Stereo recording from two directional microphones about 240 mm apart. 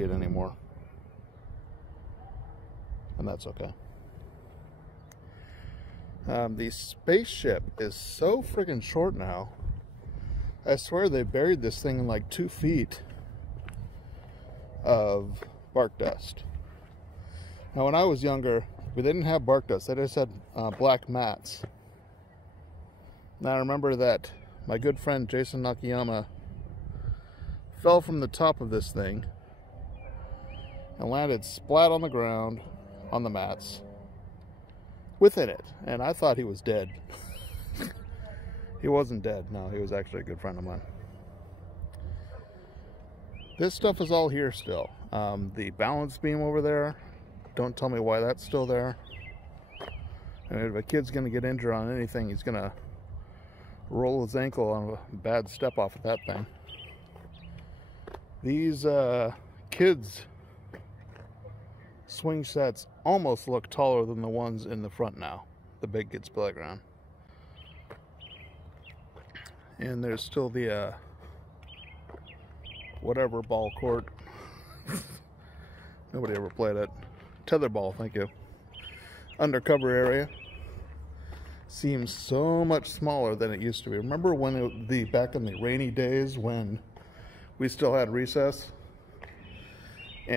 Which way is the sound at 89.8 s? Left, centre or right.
Centre.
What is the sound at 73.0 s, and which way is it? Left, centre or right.
Speech, centre.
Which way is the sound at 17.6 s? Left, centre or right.
Left.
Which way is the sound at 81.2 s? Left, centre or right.
Centre.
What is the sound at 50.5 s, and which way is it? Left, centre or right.
Speech, centre.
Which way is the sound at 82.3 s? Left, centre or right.
Left.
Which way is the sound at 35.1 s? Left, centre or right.
Centre.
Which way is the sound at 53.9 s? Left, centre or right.
Centre.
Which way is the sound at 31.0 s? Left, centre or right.
Centre.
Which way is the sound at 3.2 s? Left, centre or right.
Centre.